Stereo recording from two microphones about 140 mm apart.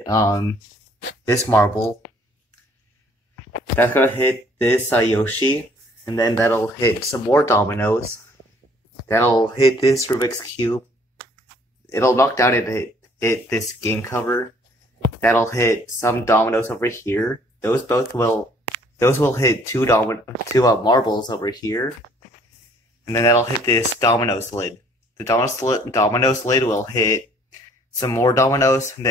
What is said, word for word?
um this marble. That's gonna hit this uh, Yoshi, and then that'll hit some more dominoes. That'll hit this Rubik's Cube. It'll knock down and hit, hit this game cover. That'll hit some dominoes over here. Those both will, those will hit two domino, two uh, marbles over here, and then that'll hit this dominoes lid. The dominoes lid, dominoes lid will hit some more dominoes. And then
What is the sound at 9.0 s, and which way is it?
Speech, 15° left (ahead or behind).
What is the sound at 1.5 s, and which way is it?
Speech, 20° left (ahead or behind).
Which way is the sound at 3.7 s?
15° left (ahead or behind).